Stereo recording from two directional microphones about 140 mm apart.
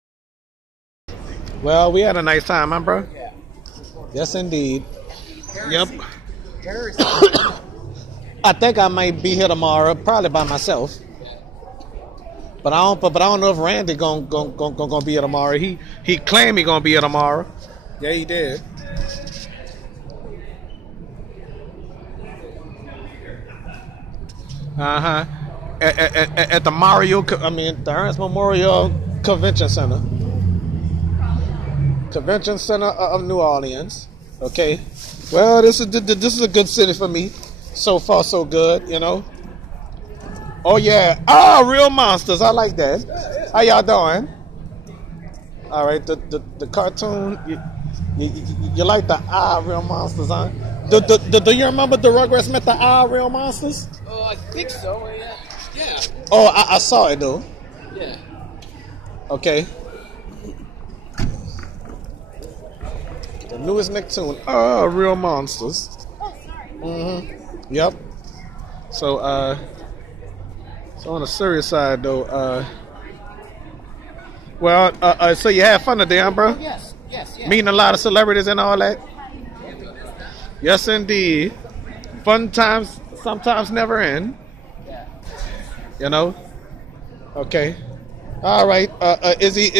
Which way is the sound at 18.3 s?
20° left (ahead or behind).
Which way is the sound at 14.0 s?
45° left (ahead or behind).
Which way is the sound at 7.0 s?
45° left (ahead or behind).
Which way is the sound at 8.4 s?
50° left (ahead or behind).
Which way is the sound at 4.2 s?
50° left (ahead or behind).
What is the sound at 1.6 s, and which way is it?
A man's voice, 45° left (ahead or behind).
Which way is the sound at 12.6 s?
60° left (ahead or behind).